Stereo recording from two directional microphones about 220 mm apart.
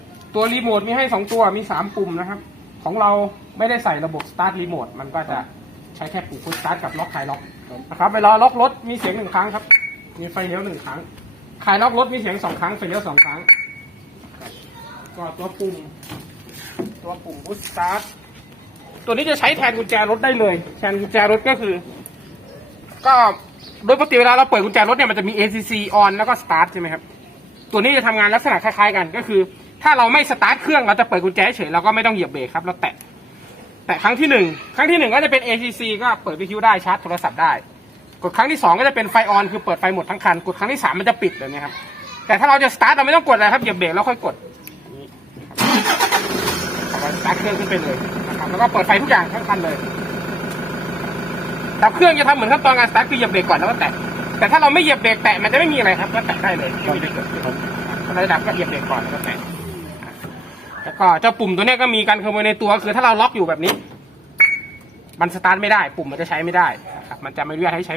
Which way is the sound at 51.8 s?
Centre (ahead or behind).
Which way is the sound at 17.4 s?
10° right (ahead or behind).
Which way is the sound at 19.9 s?
10° left (ahead or behind).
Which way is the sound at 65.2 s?
Centre (ahead or behind).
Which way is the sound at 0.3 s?
20° right (ahead or behind).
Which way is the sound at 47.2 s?
Centre (ahead or behind).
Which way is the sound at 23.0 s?
Centre (ahead or behind).